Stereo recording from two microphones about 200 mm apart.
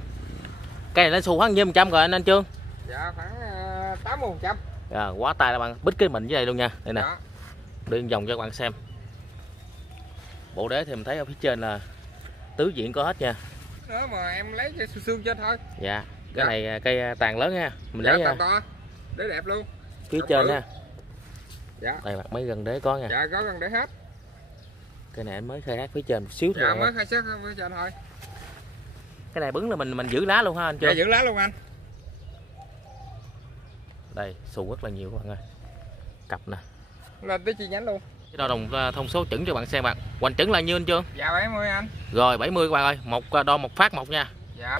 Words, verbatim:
Cây này nó xu khoảng nhiêu phần trăm rồi anh anh Trương? Dạ khoảng tám mươi phần trăm. À, quá tay là bạn bít cái mình dưới đây luôn nha. Đây nè. Dạ. Đi vòng cho các bạn xem. Bộ đế thì mình thấy ở phía trên là tứ diện có hết nha. Đó mà em lấy cái xương trên thôi. Dạ. Cái dạ. này cây tàn lớn nha. Mình dạ, lấy tàn to. Đế đẹp luôn. Phía Đọc trên nha. Dạ. Đây mặt mấy gần đế có nha. Dạ có gần đế hết. Cái này anh mới khai thác phía trên một xíu thôi. Dạ mới khai thác phía trên thôi. Cái này bứng là mình mình giữ lá luôn ha anh Trương? Dạ giữ lá luôn anh. Đây xù rất là nhiều các bạn ơi. Cặp nè. Lên tới chi nhánh luôn. Đo đồng thông số chuẩn cho bạn xem bạn. Hoành chuẩn là nhiêu anh Trương? Dạ bảy mươi anh. Rồi bảy mươi các bạn ơi, một đo một phát một nha. Dạ.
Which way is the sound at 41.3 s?
10° right (ahead or behind).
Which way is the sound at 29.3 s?
10° right (ahead or behind).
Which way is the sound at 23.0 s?
50° right (ahead or behind).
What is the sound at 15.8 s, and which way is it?
Speech, 5° left (ahead or behind).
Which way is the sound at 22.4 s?
Centre (ahead or behind).